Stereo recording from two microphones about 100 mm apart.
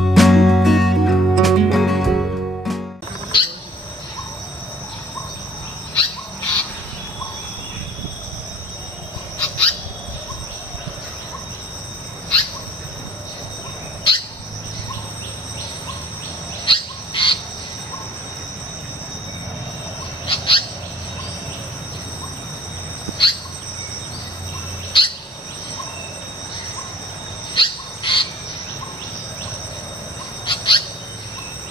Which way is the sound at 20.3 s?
60° left (ahead or behind).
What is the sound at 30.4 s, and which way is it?
Bird, 55° left (ahead or behind).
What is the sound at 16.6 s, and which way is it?
Bird vocalization, 60° left (ahead or behind).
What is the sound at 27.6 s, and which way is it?
Owl, 55° left (ahead or behind).